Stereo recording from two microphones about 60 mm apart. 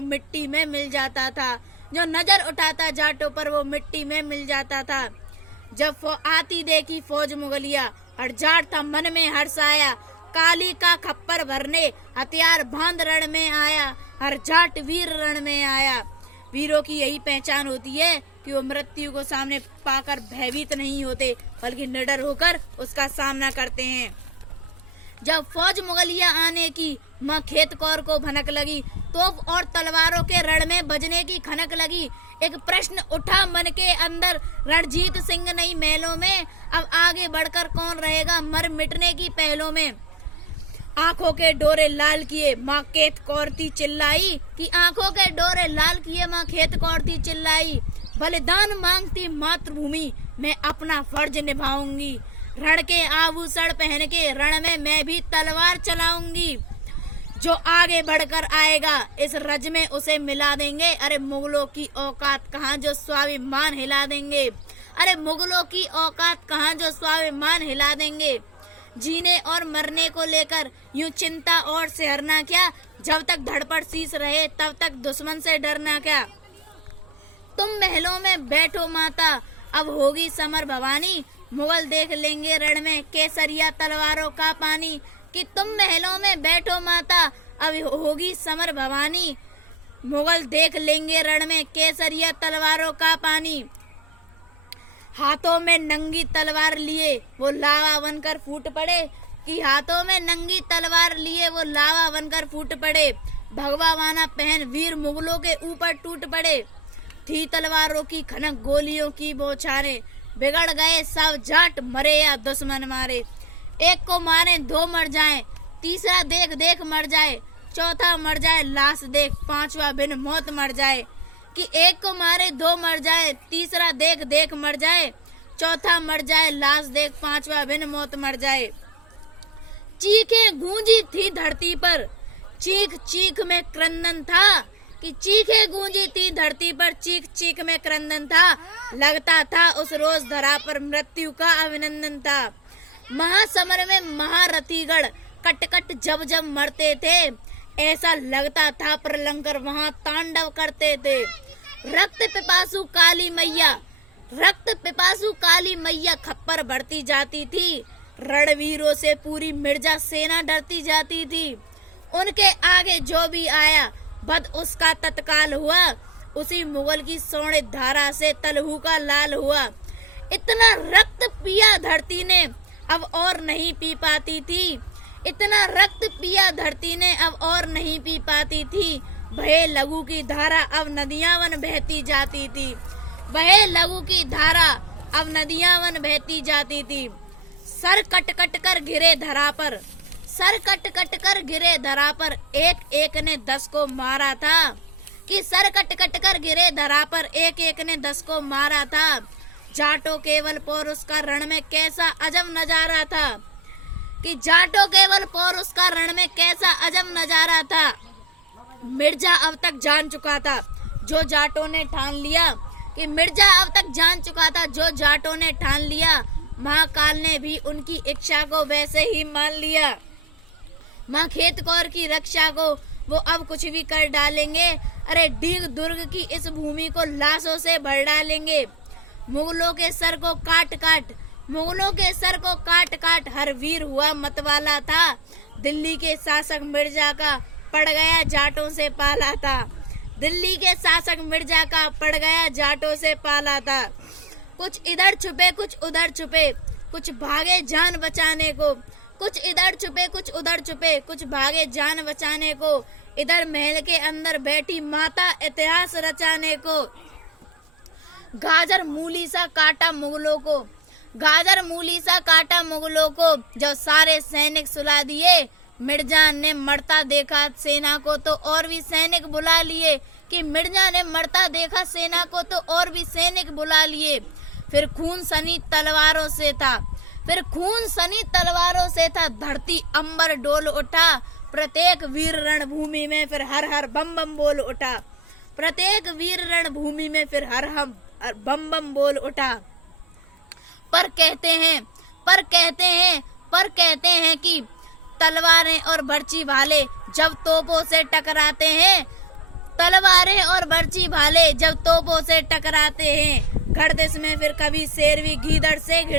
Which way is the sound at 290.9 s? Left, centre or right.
Left.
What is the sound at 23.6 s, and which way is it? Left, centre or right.
Speech, left.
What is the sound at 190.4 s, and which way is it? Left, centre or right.
A woman's voice, left.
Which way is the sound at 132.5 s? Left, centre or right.
Left.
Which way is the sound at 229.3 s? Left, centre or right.
Left.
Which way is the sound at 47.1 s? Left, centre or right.
Left.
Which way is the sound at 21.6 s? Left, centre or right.
Left.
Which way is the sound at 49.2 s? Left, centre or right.
Left.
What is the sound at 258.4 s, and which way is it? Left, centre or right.
A woman's voice, left.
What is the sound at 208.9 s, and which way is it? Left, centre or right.
A woman's voice, left.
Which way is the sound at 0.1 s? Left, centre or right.
Left.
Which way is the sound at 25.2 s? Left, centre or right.
Left.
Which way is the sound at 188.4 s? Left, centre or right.
Left.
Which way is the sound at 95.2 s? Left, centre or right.
Left.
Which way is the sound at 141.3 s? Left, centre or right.
Left.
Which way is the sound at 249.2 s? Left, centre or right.
Left.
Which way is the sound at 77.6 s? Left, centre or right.
Left.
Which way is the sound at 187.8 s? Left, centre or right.
Left.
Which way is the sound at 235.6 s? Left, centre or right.
Left.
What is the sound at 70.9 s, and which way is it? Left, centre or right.
A woman's voice, left.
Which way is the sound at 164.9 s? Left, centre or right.
Left.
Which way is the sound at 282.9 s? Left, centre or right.
Left.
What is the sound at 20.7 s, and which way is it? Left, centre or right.
Speech, left.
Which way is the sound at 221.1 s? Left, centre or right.
Left.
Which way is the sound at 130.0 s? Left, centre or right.
Left.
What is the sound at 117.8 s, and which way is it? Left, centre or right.
A woman's voice, left.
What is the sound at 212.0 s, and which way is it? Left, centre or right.
A woman's voice, left.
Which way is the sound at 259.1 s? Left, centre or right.
Left.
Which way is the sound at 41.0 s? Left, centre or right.
Left.